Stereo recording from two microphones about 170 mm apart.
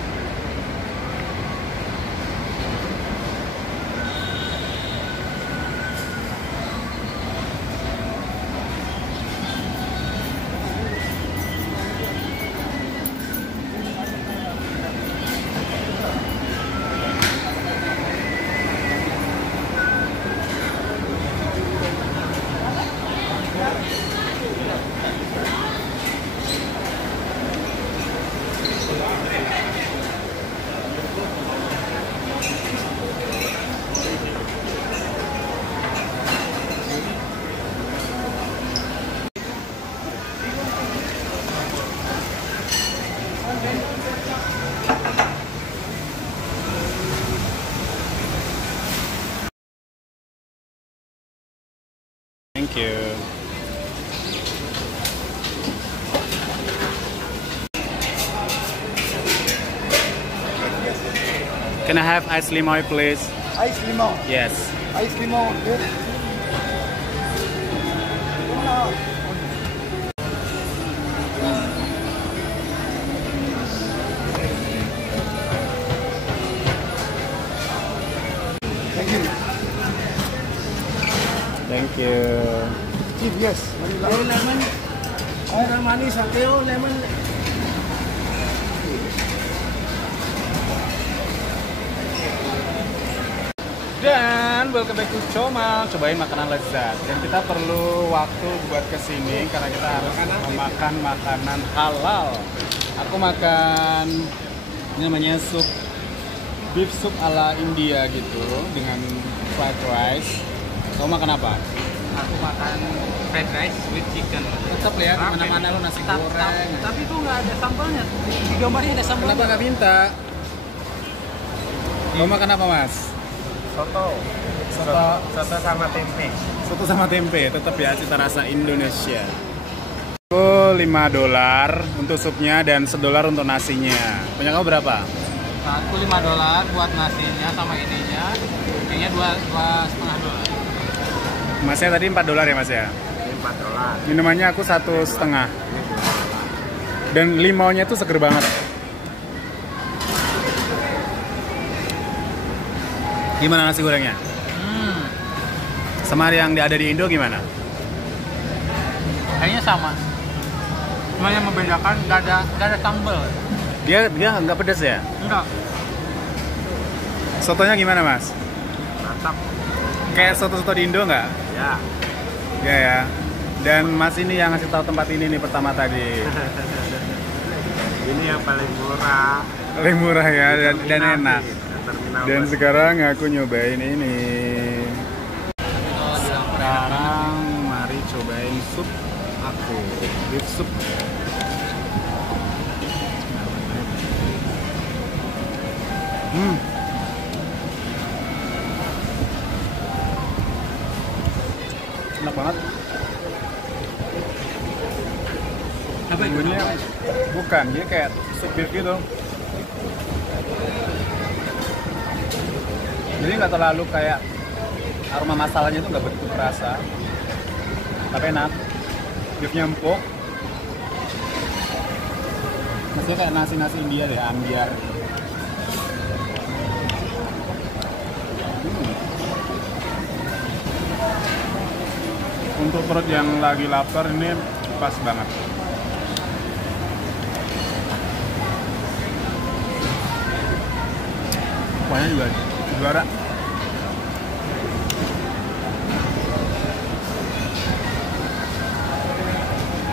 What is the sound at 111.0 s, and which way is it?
Speech, 35° left (ahead or behind).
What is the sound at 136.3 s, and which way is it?
Speech, 25° left (ahead or behind).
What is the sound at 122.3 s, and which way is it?
Speech, 65° left (ahead or behind).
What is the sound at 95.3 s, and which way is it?
Speech, centre (ahead or behind).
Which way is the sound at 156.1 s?
10° left (ahead or behind).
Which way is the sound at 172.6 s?
5° left (ahead or behind).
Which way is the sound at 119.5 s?
65° left (ahead or behind).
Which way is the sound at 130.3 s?
20° right (ahead or behind).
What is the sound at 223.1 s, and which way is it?
Speech, 35° right (ahead or behind).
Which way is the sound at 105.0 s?
30° left (ahead or behind).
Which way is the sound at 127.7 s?
85° left.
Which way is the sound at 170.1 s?
5° left (ahead or behind).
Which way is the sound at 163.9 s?
15° left (ahead or behind).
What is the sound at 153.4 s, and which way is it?
A man's voice, 20° left (ahead or behind).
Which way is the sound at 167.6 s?
15° left (ahead or behind).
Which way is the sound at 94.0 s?
Centre (ahead or behind).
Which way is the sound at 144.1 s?
15° left (ahead or behind).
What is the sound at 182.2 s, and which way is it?
Speech, 10° left (ahead or behind).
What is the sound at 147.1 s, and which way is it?
Speech, 20° left (ahead or behind).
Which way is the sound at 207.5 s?
10° right (ahead or behind).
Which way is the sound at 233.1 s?
5° right (ahead or behind).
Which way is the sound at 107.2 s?
30° left (ahead or behind).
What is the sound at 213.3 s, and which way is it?
Speech, 5° right (ahead or behind).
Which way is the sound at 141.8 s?
10° left (ahead or behind).